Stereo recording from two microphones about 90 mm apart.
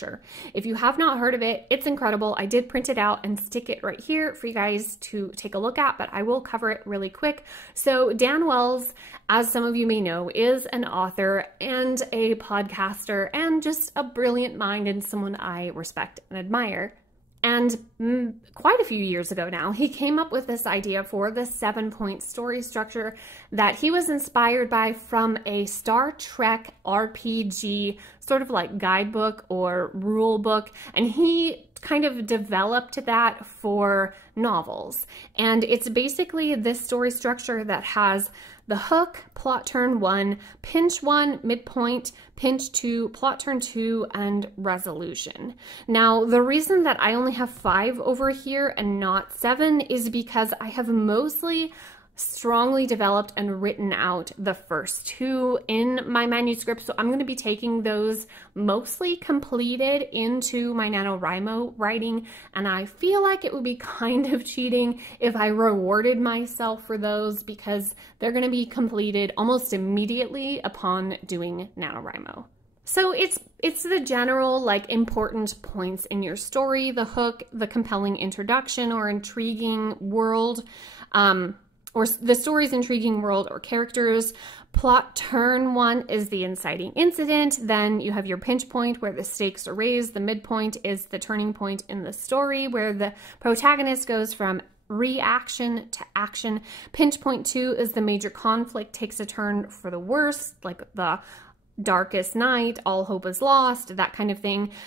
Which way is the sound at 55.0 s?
15° right (ahead or behind).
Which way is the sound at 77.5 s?
35° right (ahead or behind).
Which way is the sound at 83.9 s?
55° right (ahead or behind).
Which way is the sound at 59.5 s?
45° right (ahead or behind).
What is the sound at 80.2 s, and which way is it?
A woman's voice, 50° right (ahead or behind).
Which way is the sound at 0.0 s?
40° right (ahead or behind).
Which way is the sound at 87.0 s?
35° right (ahead or behind).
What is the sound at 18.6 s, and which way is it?
A woman's voice, 35° right (ahead or behind).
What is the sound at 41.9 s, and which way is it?
Speech, 50° right (ahead or behind).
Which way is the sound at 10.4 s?
20° right (ahead or behind).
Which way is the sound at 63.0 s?
45° right (ahead or behind).